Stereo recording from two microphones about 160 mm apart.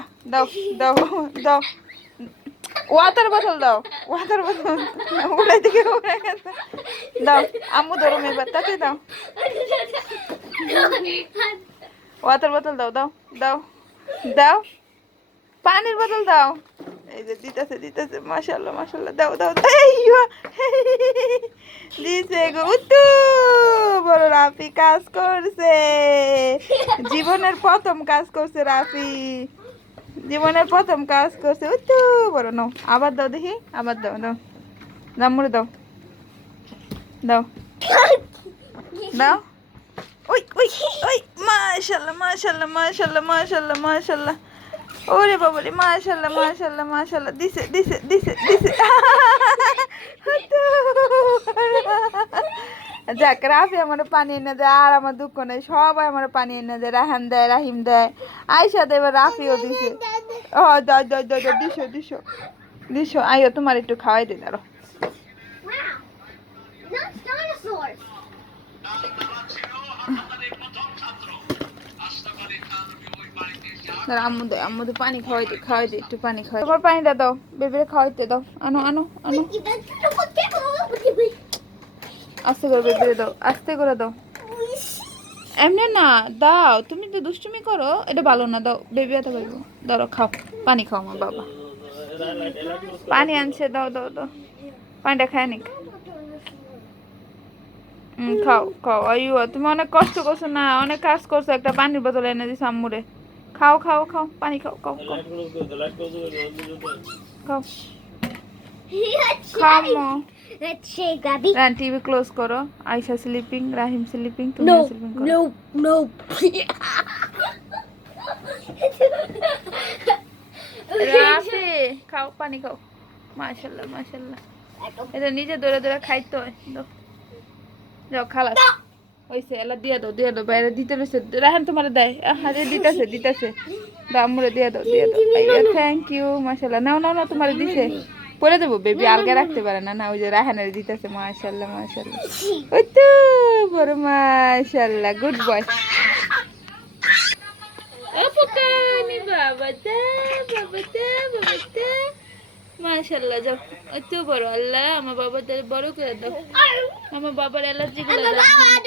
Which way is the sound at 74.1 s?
25° left (ahead or behind).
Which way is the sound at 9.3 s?
40° right (ahead or behind).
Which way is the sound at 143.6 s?
30° right (ahead or behind).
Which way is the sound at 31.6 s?
60° left (ahead or behind).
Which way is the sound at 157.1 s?
45° right (ahead or behind).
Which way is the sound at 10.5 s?
70° right (ahead or behind).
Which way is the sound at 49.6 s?
10° right (ahead or behind).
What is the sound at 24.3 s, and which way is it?
A woman's voice, 10° left (ahead or behind).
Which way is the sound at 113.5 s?
15° right (ahead or behind).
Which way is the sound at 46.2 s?
10° right (ahead or behind).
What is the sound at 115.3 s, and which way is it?
Speech, 20° left (ahead or behind).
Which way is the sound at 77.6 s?
25° right (ahead or behind).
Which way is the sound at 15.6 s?
10° left (ahead or behind).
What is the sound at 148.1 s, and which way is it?
Whimper, 60° right (ahead or behind).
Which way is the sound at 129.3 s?
40° right (ahead or behind).